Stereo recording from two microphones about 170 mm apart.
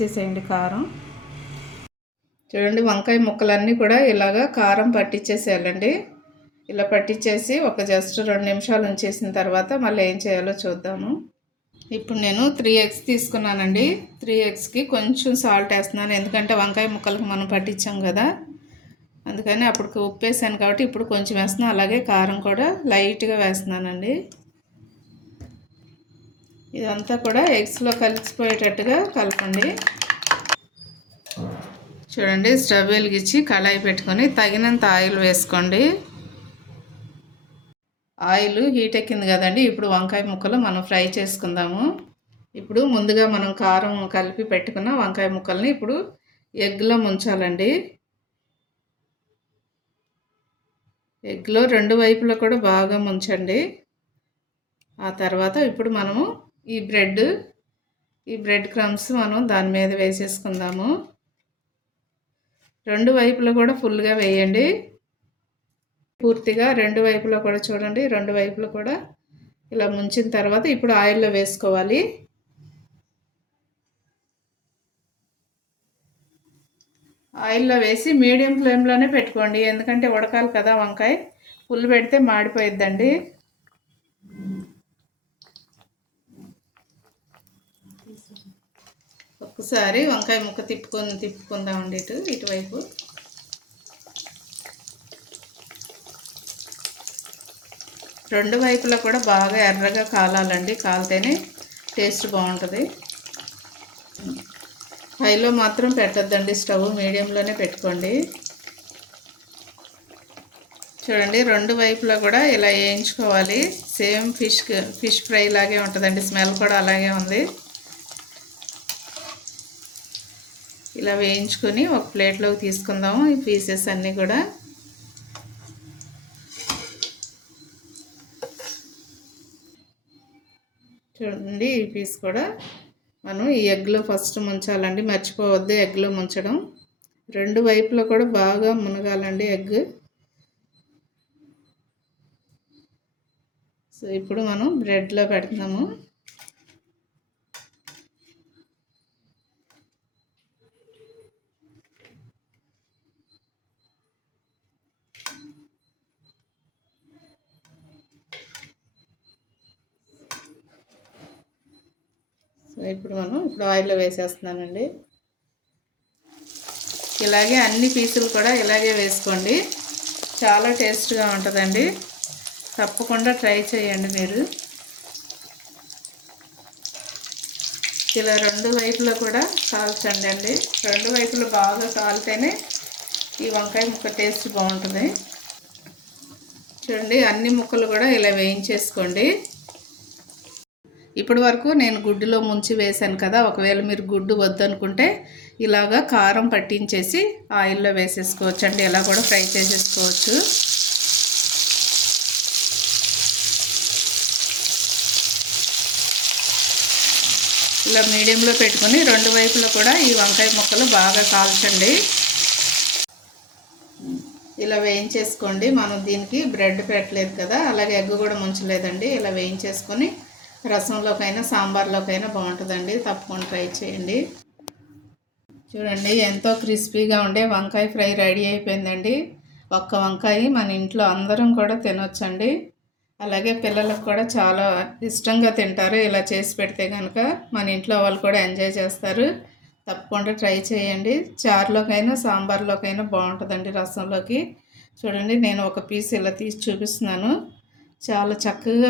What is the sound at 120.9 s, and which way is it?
Speech, 70° left (ahead or behind).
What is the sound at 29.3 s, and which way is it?
Speech, 15° right (ahead or behind).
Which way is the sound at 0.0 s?
35° left (ahead or behind).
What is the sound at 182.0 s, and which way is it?
Speech, 60° left (ahead or behind).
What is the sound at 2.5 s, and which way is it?
A woman's voice, 50° left (ahead or behind).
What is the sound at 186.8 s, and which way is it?
Speech, 60° left (ahead or behind).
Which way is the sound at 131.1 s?
55° left (ahead or behind).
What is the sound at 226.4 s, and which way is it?
Speech, 45° left (ahead or behind).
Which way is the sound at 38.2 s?
65° left (ahead or behind).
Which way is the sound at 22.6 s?
55° left (ahead or behind).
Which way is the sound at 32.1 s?
80° left.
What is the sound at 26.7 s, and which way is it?
Speech, 50° left (ahead or behind).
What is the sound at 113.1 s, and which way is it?
Speech, 65° left (ahead or behind).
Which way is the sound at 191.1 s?
70° left (ahead or behind).